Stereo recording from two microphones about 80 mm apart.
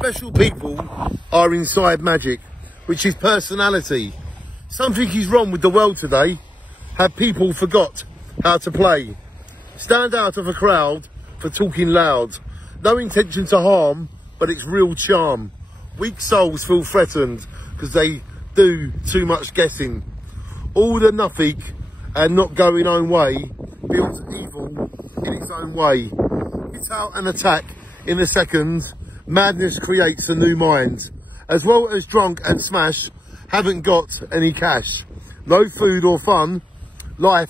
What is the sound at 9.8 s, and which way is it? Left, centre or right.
Speech, right.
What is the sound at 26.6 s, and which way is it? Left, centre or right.
Speech, right.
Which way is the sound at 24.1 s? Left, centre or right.
Right.